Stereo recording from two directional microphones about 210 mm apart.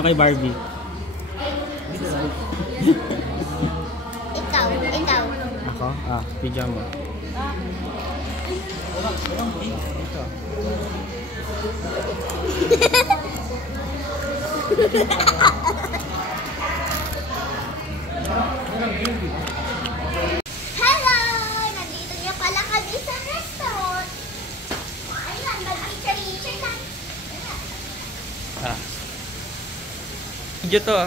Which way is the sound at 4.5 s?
30° left (ahead or behind).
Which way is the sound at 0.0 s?
30° left (ahead or behind).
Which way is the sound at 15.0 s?
30° left (ahead or behind).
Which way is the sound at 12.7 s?
Centre (ahead or behind).